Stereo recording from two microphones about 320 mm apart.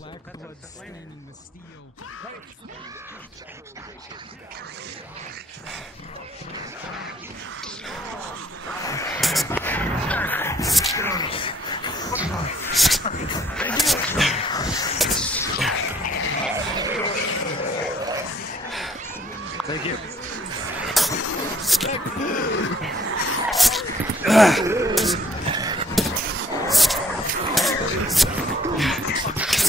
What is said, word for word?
Black blood staining the steel. Thank you. Thank you.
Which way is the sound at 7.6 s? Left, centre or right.
Centre.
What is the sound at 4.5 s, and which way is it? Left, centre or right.
Speech, right.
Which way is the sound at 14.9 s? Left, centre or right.
Centre.